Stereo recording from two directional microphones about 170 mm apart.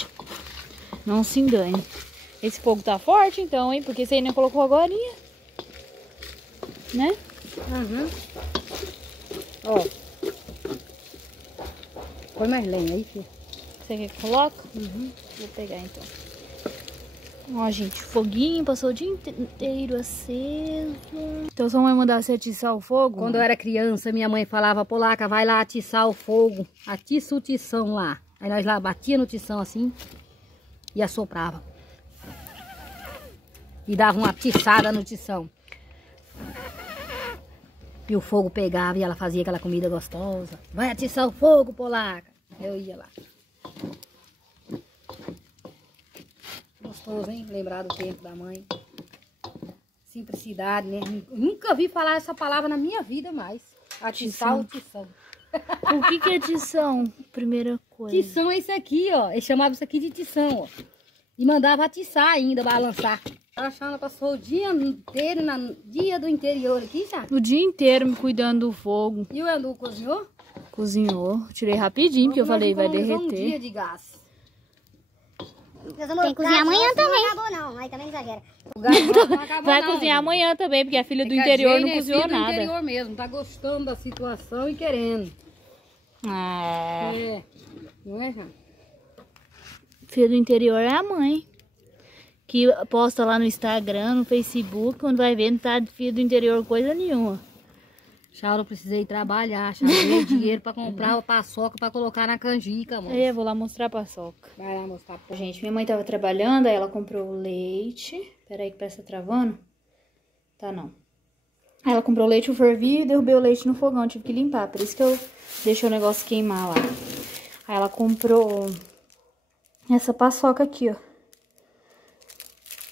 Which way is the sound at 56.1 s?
10° right (ahead or behind).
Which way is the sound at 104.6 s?
40° left (ahead or behind).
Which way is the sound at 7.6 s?
5° left (ahead or behind).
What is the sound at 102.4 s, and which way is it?
Speech, 45° left (ahead or behind).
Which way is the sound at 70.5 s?
15° right (ahead or behind).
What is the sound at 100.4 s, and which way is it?
Speech, 40° left (ahead or behind).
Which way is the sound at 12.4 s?
25° left (ahead or behind).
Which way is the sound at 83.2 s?
15° left (ahead or behind).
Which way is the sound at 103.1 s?
5° right (ahead or behind).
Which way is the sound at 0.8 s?
10° right (ahead or behind).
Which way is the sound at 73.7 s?
10° left (ahead or behind).